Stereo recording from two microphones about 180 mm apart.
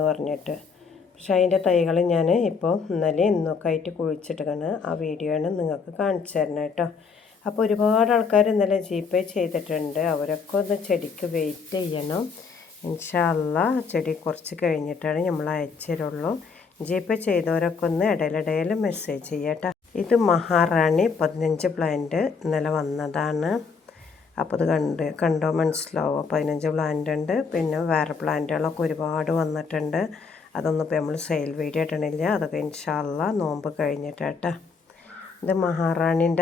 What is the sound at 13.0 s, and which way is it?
Speech, 10° left (ahead or behind).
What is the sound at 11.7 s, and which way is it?
Speech, 20° left (ahead or behind).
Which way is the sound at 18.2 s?
5° left (ahead or behind).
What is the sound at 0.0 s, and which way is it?
Speech, centre (ahead or behind).